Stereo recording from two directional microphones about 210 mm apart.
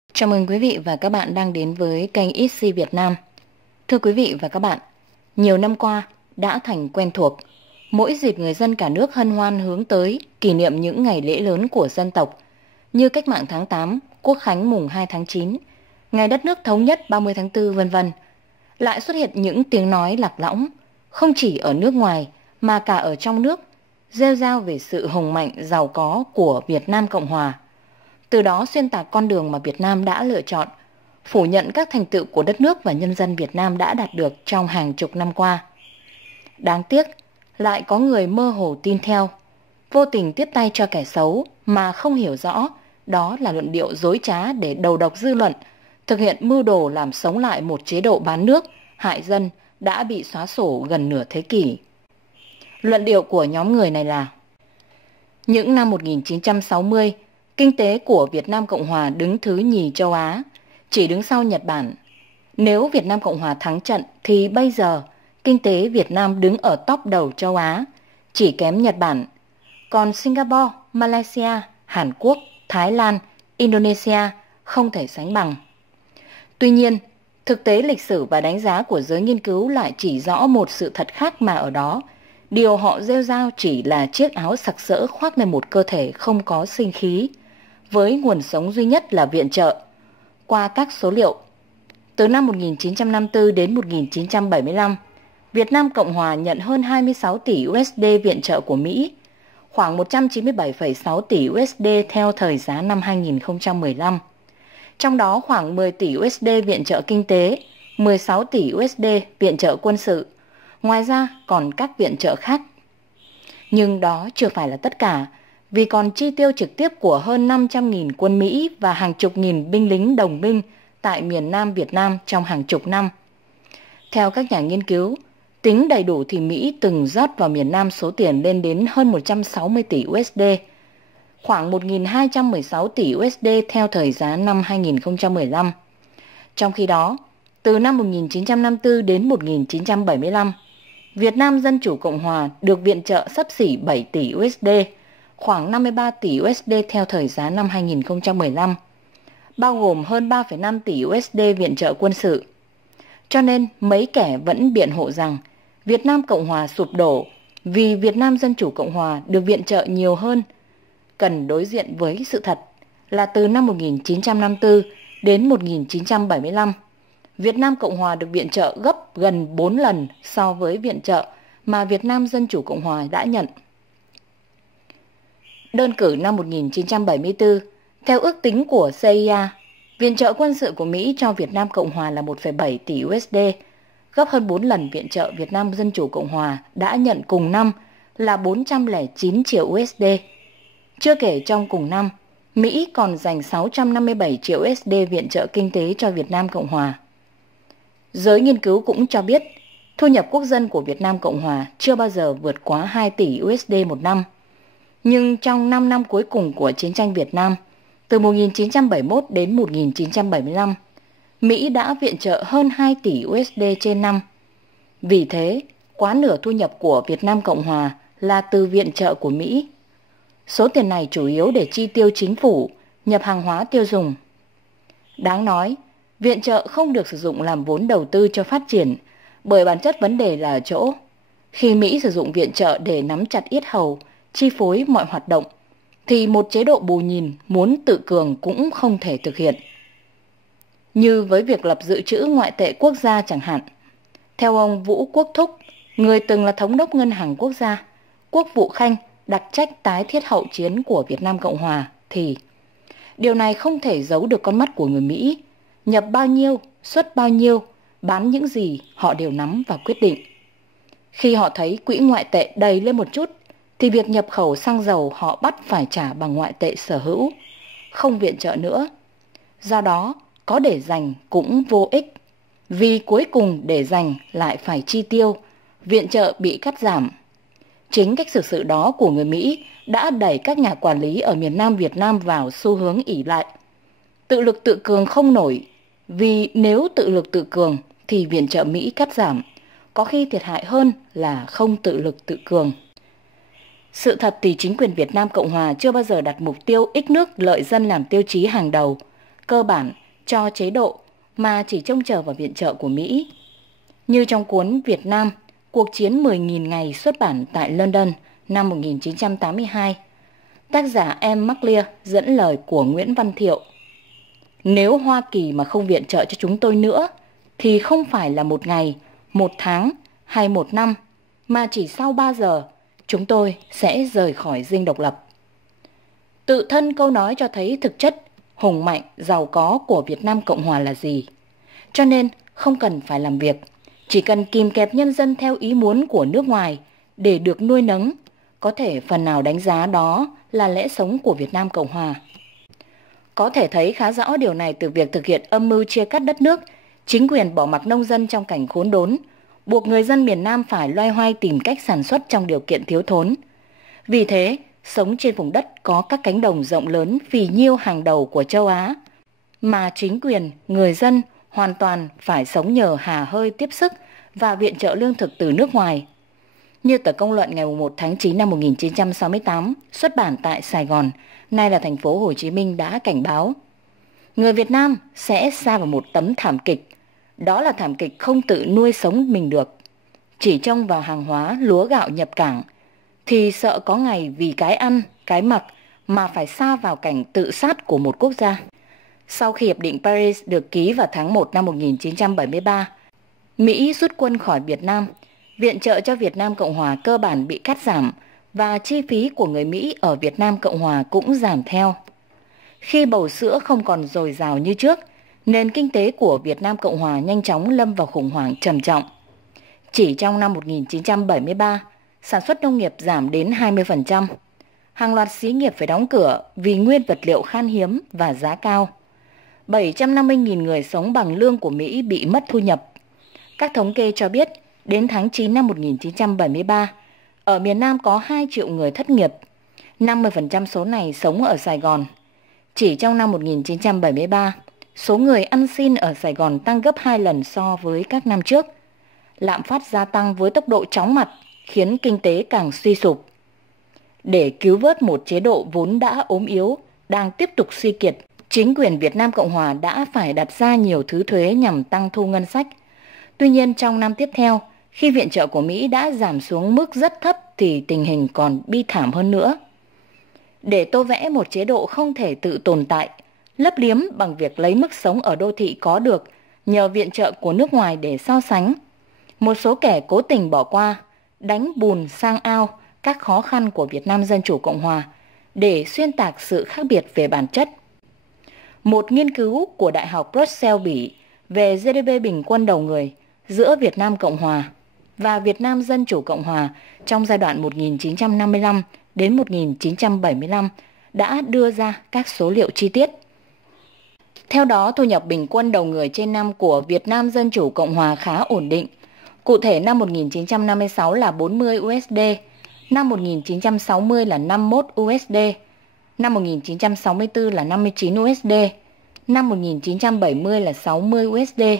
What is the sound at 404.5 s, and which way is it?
Speech, 60° right (ahead or behind).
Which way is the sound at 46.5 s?
25° right (ahead or behind).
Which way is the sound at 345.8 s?
30° right (ahead or behind).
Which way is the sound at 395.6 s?
35° right (ahead or behind).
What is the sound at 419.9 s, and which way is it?
Speech, 35° right (ahead or behind).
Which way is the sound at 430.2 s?
60° right (ahead or behind).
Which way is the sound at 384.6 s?
30° right (ahead or behind).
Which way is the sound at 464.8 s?
30° right (ahead or behind).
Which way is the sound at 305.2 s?
30° right (ahead or behind).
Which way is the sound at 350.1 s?
30° right (ahead or behind).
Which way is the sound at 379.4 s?
65° right (ahead or behind).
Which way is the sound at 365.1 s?
35° right (ahead or behind).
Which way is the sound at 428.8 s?
30° right (ahead or behind).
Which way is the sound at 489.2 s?
30° right (ahead or behind).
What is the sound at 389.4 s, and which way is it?
Speech, 35° right (ahead or behind).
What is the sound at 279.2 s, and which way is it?
A woman's voice, 20° right (ahead or behind).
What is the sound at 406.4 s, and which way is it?
A woman's voice, 35° right (ahead or behind).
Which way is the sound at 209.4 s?
20° right (ahead or behind).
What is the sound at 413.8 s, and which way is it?
A woman's voice, 40° right (ahead or behind).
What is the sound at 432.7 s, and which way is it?
A woman's voice, 60° right (ahead or behind).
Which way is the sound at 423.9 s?
60° right (ahead or behind).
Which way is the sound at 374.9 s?
60° right (ahead or behind).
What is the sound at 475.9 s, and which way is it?
Speech, 30° right (ahead or behind).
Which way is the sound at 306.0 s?
25° right (ahead or behind).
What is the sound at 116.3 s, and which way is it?
A woman's voice, 15° right (ahead or behind).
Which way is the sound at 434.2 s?
30° right (ahead or behind).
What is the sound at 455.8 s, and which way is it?
A woman's voice, 30° right (ahead or behind).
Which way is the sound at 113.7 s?
20° right (ahead or behind).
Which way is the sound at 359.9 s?
60° right (ahead or behind).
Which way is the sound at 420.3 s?
60° right (ahead or behind).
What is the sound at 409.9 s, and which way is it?
Speech, 60° right (ahead or behind).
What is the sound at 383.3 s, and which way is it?
A woman's voice, 60° right (ahead or behind).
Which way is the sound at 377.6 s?
30° right (ahead or behind).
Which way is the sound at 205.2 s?
25° right (ahead or behind).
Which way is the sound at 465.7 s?
30° right (ahead or behind).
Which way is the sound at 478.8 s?
50° right (ahead or behind).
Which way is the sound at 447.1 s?
30° right (ahead or behind).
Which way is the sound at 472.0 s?
35° right (ahead or behind).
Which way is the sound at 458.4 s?
30° right (ahead or behind).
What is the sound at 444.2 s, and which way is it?
A woman's voice, 55° right (ahead or behind).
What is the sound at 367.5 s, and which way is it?
Speech, 55° right (ahead or behind).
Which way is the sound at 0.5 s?
25° right (ahead or behind).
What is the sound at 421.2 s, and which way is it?
Speech, 35° right (ahead or behind).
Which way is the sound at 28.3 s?
25° right (ahead or behind).